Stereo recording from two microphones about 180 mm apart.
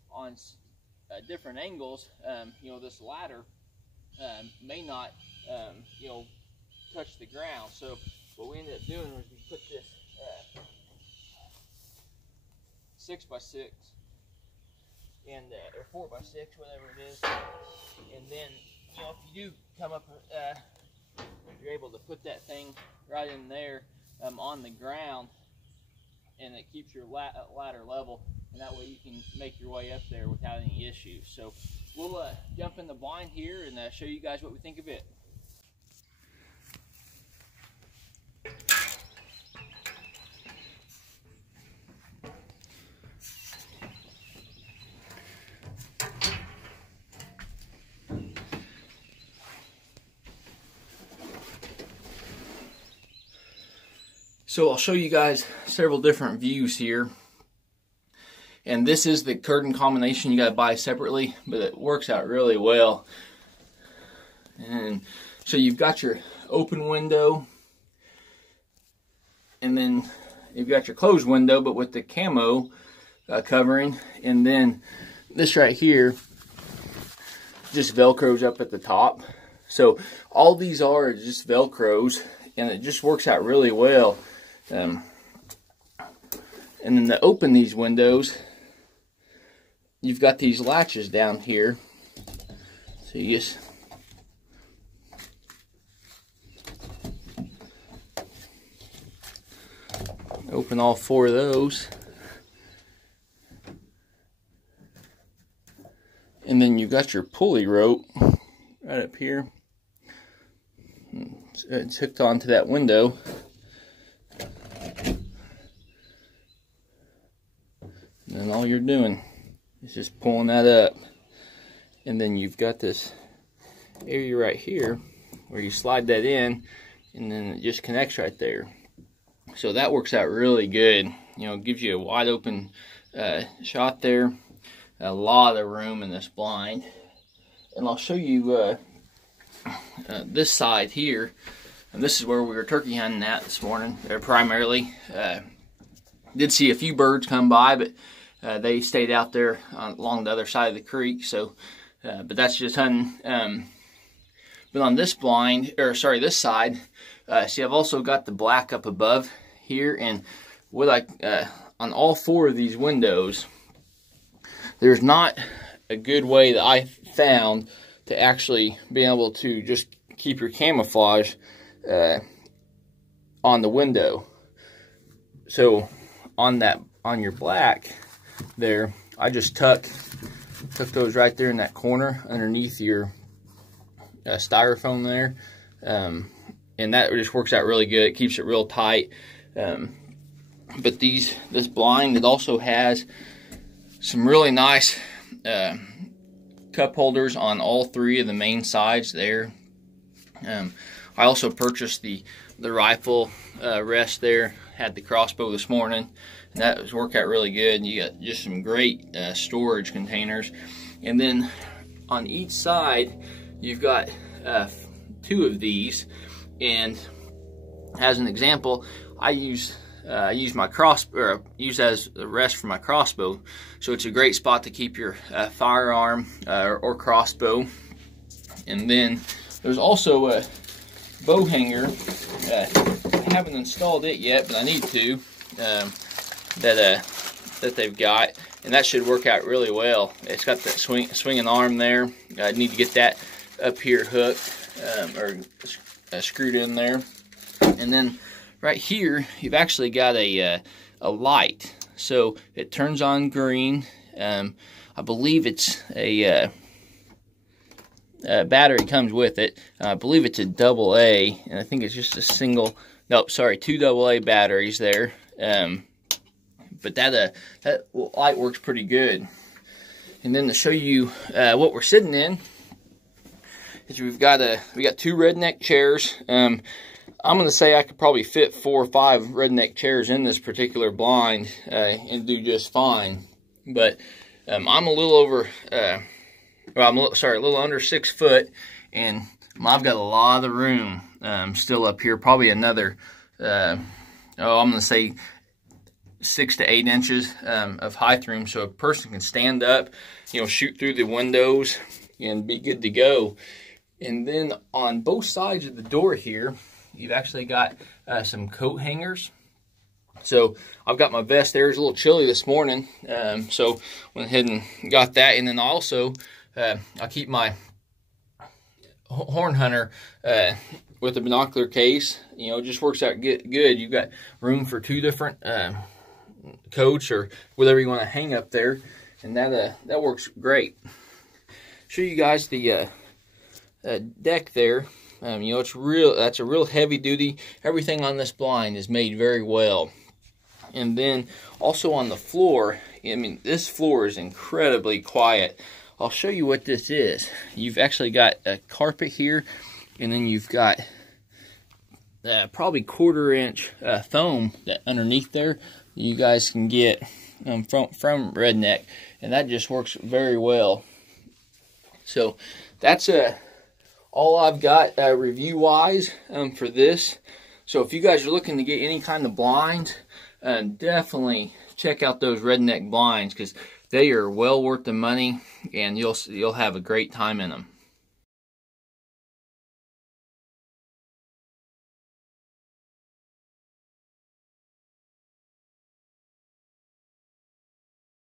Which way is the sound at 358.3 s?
10° right (ahead or behind).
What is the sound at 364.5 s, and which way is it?
Speech, 10° right (ahead or behind).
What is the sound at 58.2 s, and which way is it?
Speech, centre (ahead or behind).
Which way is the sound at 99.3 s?
5° left (ahead or behind).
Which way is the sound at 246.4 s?
20° left (ahead or behind).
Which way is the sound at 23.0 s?
5° right (ahead or behind).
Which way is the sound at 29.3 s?
5° right (ahead or behind).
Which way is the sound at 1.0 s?
5° right (ahead or behind).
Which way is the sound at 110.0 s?
15° left (ahead or behind).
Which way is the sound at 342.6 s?
5° right (ahead or behind).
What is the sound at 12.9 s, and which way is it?
Speech, centre (ahead or behind).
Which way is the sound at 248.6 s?
5° left (ahead or behind).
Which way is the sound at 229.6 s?
35° left (ahead or behind).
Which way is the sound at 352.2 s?
20° left (ahead or behind).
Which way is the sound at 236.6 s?
5° left (ahead or behind).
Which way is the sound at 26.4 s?
5° right (ahead or behind).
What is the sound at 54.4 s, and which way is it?
Speech, 5° left (ahead or behind).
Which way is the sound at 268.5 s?
10° left (ahead or behind).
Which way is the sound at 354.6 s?
35° left (ahead or behind).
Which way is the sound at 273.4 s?
10° left (ahead or behind).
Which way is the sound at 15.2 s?
5° left (ahead or behind).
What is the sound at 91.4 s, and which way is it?
Bird, 25° left (ahead or behind).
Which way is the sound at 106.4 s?
25° left (ahead or behind).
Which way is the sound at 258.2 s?
5° right (ahead or behind).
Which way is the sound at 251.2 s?
Centre (ahead or behind).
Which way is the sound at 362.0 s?
Centre (ahead or behind).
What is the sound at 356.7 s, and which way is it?
Speech, 45° left (ahead or behind).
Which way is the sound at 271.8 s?
15° left (ahead or behind).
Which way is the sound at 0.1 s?
5° right (ahead or behind).